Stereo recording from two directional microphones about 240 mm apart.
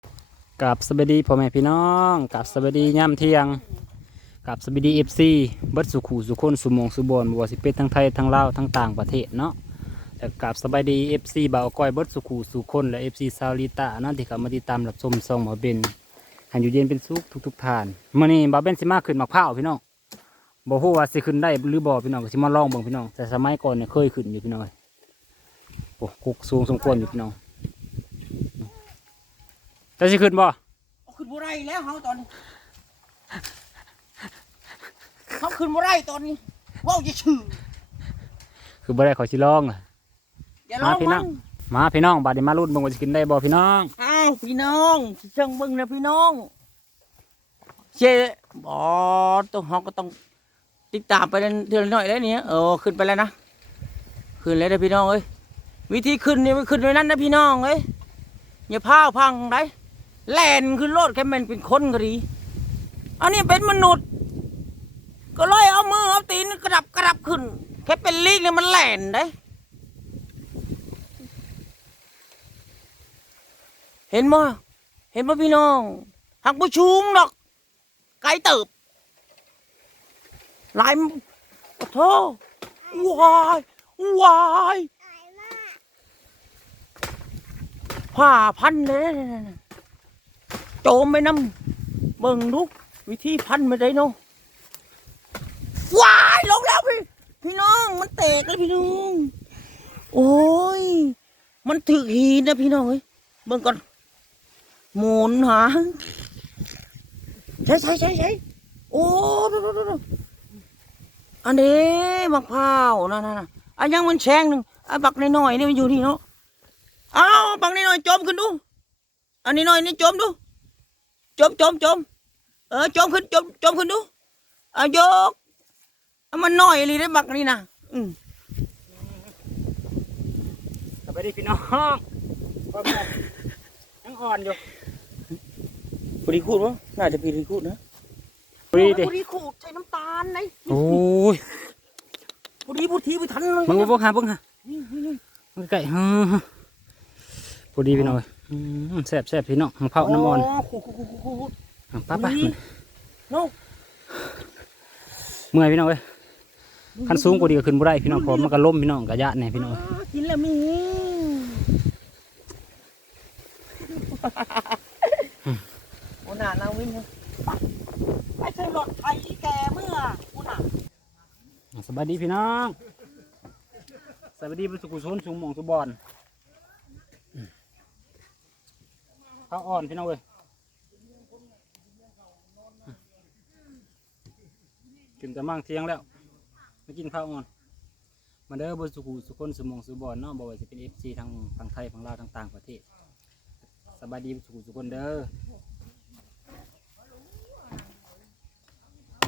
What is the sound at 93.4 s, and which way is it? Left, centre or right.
Speech, centre.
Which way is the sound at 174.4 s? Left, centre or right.
Centre.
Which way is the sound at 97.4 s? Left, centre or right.
Centre.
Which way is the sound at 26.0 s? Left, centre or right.
Centre.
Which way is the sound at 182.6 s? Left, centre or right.
Right.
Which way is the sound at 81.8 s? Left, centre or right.
Centre.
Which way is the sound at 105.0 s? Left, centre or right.
Centre.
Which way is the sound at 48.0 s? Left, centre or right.
Centre.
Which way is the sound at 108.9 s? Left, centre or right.
Right.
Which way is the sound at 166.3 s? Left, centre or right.
Centre.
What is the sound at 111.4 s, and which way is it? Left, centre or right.
Speech, centre.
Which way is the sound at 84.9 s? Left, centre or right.
Right.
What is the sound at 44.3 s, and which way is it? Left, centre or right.
Speech, centre.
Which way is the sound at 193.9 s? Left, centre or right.
Centre.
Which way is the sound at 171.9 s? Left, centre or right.
Centre.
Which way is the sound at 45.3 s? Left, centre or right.
Centre.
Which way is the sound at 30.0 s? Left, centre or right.
Centre.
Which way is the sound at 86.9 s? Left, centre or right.
Centre.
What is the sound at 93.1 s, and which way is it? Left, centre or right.
Groan, centre.